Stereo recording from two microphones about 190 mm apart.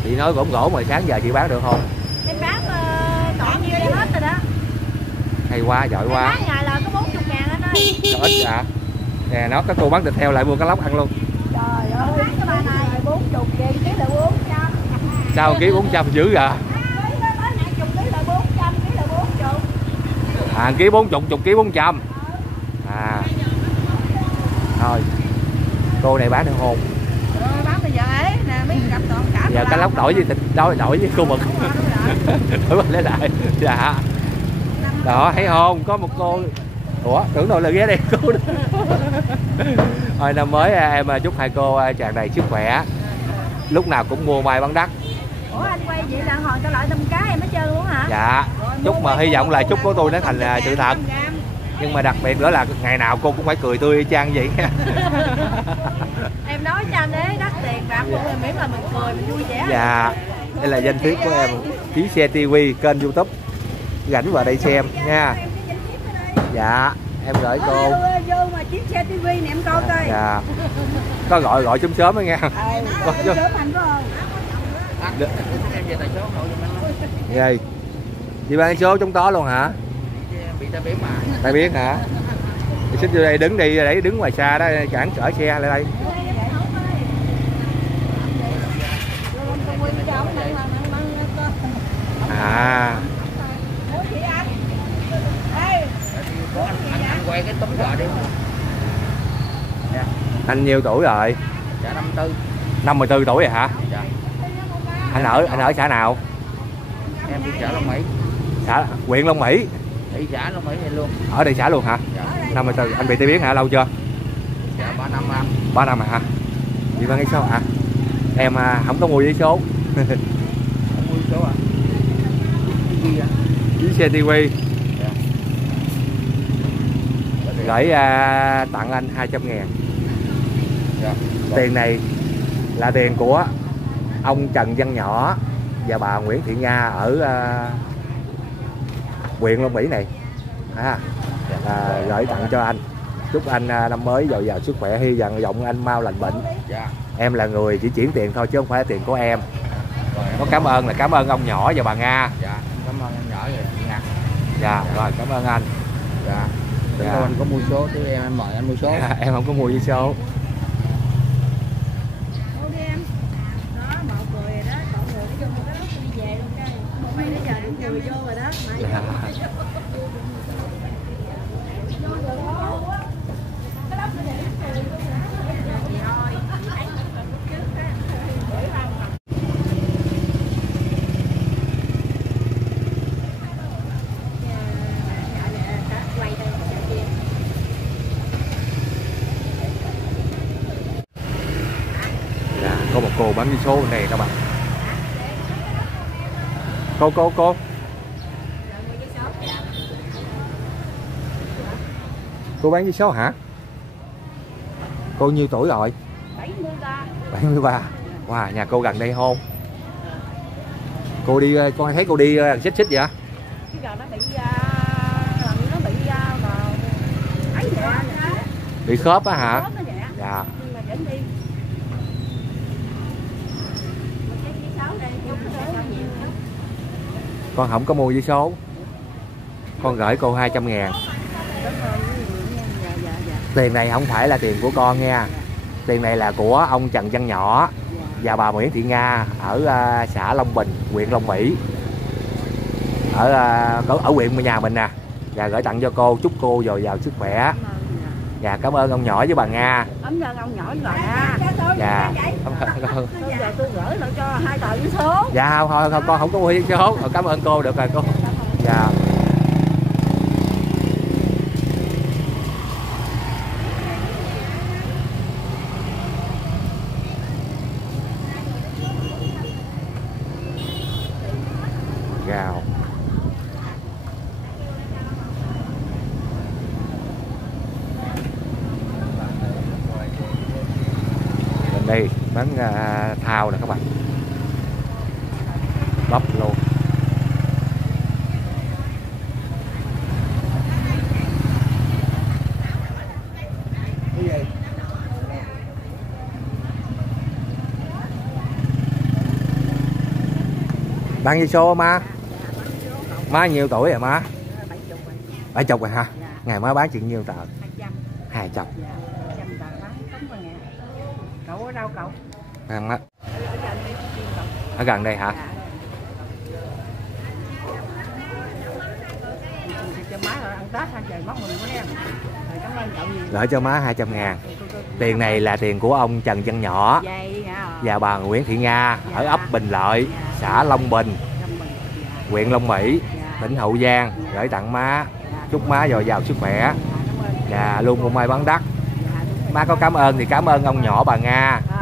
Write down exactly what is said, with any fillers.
Chị nói gỗm gỗ mà sáng giờ chị bán được không? Em bán còn nhiêu hết rồi đó. Hay quá, giỏi quá. Bán ngày là có bốn mươi ngàn anh ơi. Nó ít à? Nè, nó có cô bán thịt heo lại mua cá lóc ăn luôn. Trời ơi, cái bà này bốn mươi ký ký là bốn trăm. Sao ký bốn trăm dữ à? À, ký bốn mươi, chục ký bốn trăm. À. Thôi. Cô này bán được không? Ờ, bán bây giờ ấy nè, mấy cặp toàn cả. Giờ cá lóc đổi với thịt đổi đổi với cô mực. Đổi lấy lại. Dạ. Đó, thấy không? Có một cô. Ủa, tưởng đâu là ghé đây cô. Thôi năm mới em chúc hai cô tràn đầy sức khỏe. Lúc nào cũng mua may bán đắt. Ủa anh quay vậy là hồi tao loại tôm cá em hết trơn luôn hả? Dạ. Chúc mà hy vọng là chúc của tôi nó thành sự thật. Nhưng mà đặc biệt nữa là ngày nào cô cũng phải cười tươi y chang vậy. Em nói cho anh ấy đắt tiền bạc luôn, miễn là mình cười mình vui vẻ. Dạ. Đây là danh thiếp của em, Chí Xe ti vi kênh YouTube. Rảnh vào đây xem nha. Dạ, em gửi cô. Vô mà Chí Xe ti vi nè em coi coi. Dạ. Có gọi gọi sớm sớm đó nha. Ờ, sớm anh có không? Em về tài số nội giùm anh. Gì? Chị bán số chống tó luôn hả? Bị ta biết mà. Ta biết hả? Thì xích vô đây đứng đi, để đứng ngoài xa đó cản trở xe lại đây. À. Anh quay cái tấm rồi đi. Dạ. Anh nhiêu tuổi rồi? Dạ năm mươi tư. năm mươi tư tuổi rồi hả? Dạ. Anh ở anh ở xã nào? Em đi xã Long Mỹ. Xã huyện Long Mỹ. Thị xã Long Mỹ này luôn. Ở đây xã luôn hả? Dạ. năm mươi tư. Anh bị tai biến hả? Lâu chưa? Dạ ba năm hả? ba năm hả? Chị bán cái số hả? Em không có mua giấy số. Không mua giấy số à? Chí Xe ti vi. Dạ. Gửi uh, tặng anh hai trăm ngàn. Dạ. Tiền này là tiền của ông Trần Văn Nhỏ và bà Nguyễn Thị Nga ở uh, huyện Long Mỹ này. À, à, gửi tặng cho anh. Chúc anh uh, năm mới dồi dào sức khỏe, hy vọng anh mau lành bệnh. Dạ. Em là người chỉ chuyển tiền thôi chứ không phải là tiền của em. Có cảm ơn là cảm ơn ông Nhỏ và bà Nga. Dạ. Cảm ơn ông Nhỏ và chị Nga. Dạ, dạ. Rồi cảm ơn anh. Dạ. Dạ. Anh có mua số chứ em, em mời anh mua số. À, em không có mua với số. Dạ. Có một cô bán vé số ở đây các bạn. Cô cô cô cô bán vé số hả? Cô nhiêu tuổi rồi? bảy mươi ba. bảy mươi ba. Wow, nhà cô gần đây không? Cô đi, con thấy cô đi xích xích vậy? Cái giờ nó bị nó bị ấy vậy. Bị khớp á hả? Dạ. Con không có mua vé số. Con gửi cô hai trăm ngàn. Tiền này không phải là tiền của con nha. Tiền này là của ông Trần Văn Nhỏ và bà Nguyễn Thị Nga ở uh, xã Long Bình, huyện Long Mỹ. Ở uh, ở huyện nhà mình nè. Và gửi tặng cho cô, chúc cô dồi dào sức khỏe. Dạ, cảm ơn ông Nhỏ với bà Nga. Cảm ơn ông Nhỏ với bà Nga. Dạ. Giờ tôi gửi lại cho hai tờ vé số. Dạ, thôi con không có mua vé số. Cảm ơn cô, được rồi cô. Dạ. Gạo. Đây bán uh, thao nè các bạn, bắp luôn. Bán vé số má. Má nhiêu tuổi rồi má? Bảy chục rồi hả? Ngày má bán chuyện nhiêu tờ? Hai trăm. Cậu ở đâu cậu? Ăn á. Ở gần đây hả? Cho má rồi ăn Tết hay trời móc mình của em. Cảm ơn cậu nhiều. Gửi cho má hai trăm ngàn. Tiền này là tiền của ông Trần Văn Nhỏ và bà Nguyễn Thị Nga ở ấp Bình Lợi, xã Long Bình, huyện Long Mỹ, tỉnh Hậu Giang, gửi tặng má. Chúc má dồi dào sức khỏe và luôn một may bán đắt. Má có cảm ơn thì cảm ơn ông Nhỏ, bà Nga.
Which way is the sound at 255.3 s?
15° left (ahead or behind).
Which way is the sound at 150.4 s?
5° left (ahead or behind).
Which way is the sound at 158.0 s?
20° right (ahead or behind).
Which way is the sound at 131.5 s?
15° left (ahead or behind).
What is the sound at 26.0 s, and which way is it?
Speech, 10° left (ahead or behind).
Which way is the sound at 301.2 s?
15° left (ahead or behind).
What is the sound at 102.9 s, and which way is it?
Speech, 10° left (ahead or behind).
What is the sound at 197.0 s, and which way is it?
Speech, 5° left (ahead or behind).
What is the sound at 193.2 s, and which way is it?
Vehicle, 5° left (ahead or behind).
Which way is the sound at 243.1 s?
10° left (ahead or behind).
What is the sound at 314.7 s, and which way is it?
Speech, 10° left (ahead or behind).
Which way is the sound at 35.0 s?
Centre (ahead or behind).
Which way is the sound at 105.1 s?
5° left (ahead or behind).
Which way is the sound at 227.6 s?
10° left (ahead or behind).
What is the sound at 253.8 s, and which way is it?
Speech, centre (ahead or behind).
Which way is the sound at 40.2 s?
Centre (ahead or behind).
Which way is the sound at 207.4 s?
20° left (ahead or behind).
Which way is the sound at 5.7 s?
5° left (ahead or behind).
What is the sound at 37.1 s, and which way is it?
Speech, 10° right (ahead or behind).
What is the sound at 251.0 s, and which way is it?
Vehicle, 5° left (ahead or behind).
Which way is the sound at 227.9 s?
10° left (ahead or behind).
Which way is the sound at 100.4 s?
10° left (ahead or behind).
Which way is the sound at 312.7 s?
Centre (ahead or behind).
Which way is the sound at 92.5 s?
5° left (ahead or behind).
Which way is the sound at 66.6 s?
15° left (ahead or behind).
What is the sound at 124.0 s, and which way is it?
Speech, 5° left (ahead or behind).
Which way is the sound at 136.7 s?
15° left (ahead or behind).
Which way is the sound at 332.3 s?
10° left (ahead or behind).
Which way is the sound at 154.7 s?
Centre (ahead or behind).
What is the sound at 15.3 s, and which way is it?
Speech, 5° left (ahead or behind).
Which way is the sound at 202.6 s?
25° right (ahead or behind).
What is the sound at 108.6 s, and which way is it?
Speech, 10° left (ahead or behind).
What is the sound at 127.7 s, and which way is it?
Speech, 5° left (ahead or behind).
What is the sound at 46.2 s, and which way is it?
Vehicle, 10° left (ahead or behind).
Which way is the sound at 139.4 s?
15° left (ahead or behind).